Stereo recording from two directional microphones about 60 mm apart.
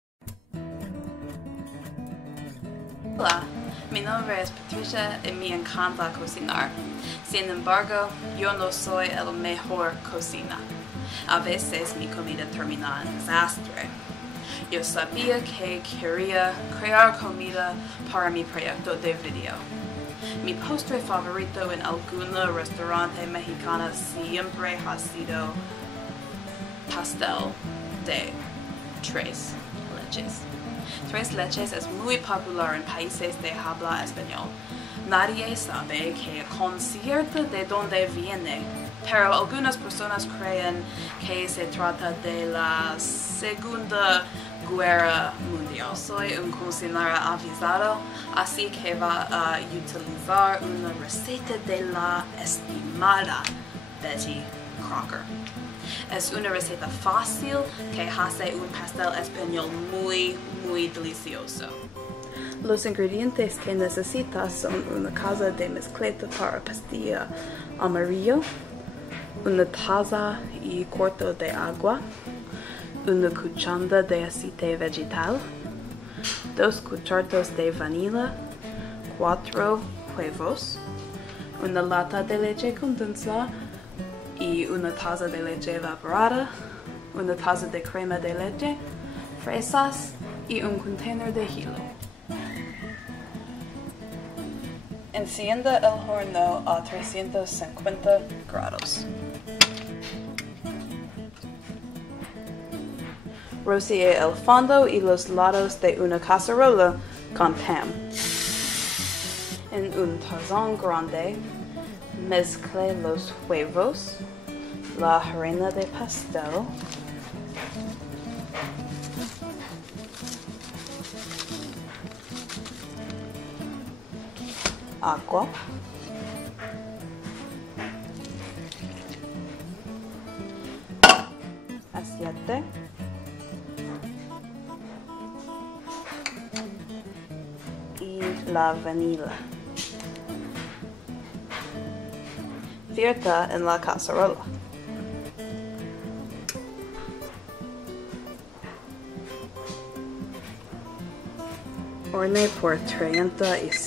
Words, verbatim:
Olá, mi nombre es Patricia y me encanta cocinar. Sin embargo, yo no soy el mejor cocina. A veces mi comida termina en desastre. Yo sabía que quería crear comida para mi proyecto de video. Mi postre favorito en algún restaurante mexicano siempre ha sido pastel de tres leches. Tres leches es muy popular en países de habla español. Nadie sabe que con cierto de dónde viene, pero algunas personas creen que se trata de la Segunda Guerra Mundial. Soy un cocinero avisado, así que va a utilizar una receta de la estimada Betty Crocker. Es una receta fácil que hace un pastel español muy, muy delicioso. Los ingredientes que necesitas son una taza de mezcleta para pastilla amarillo, una taza y cuarto de agua, una cucharada de aceite vegetal, dos cucharadas de vanilla, cuatro huevos, una lata de leche condensada y una taza de leche evaporada, una taza de crema de leche, fresas y un container de hilo. Encienda el horno a trescientos cincuenta grados. Rocíe el fondo y los lados de una cacerola con pan. En un tazón grande, mezcle los huevos, la harina de pastel, agua, aceite, y la vanilla. Vierta en la cacerola. Hornee por treinta y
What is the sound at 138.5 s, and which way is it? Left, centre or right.
Speech, centre.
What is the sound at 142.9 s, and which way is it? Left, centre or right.
Speech, centre.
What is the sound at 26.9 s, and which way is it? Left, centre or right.
Speech, centre.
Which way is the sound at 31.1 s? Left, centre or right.
Centre.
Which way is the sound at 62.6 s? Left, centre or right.
Right.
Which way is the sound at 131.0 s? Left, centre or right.
Right.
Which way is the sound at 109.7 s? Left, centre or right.
Centre.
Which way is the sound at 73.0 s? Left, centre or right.
Right.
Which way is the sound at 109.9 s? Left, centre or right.
Centre.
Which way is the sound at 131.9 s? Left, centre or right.
Centre.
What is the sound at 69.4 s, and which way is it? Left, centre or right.
Speech, centre.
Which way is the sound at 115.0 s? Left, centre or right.
Centre.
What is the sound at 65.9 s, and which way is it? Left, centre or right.
Speech, right.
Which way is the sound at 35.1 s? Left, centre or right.
Centre.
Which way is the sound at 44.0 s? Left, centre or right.
Centre.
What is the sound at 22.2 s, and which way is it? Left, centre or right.
Speech, centre.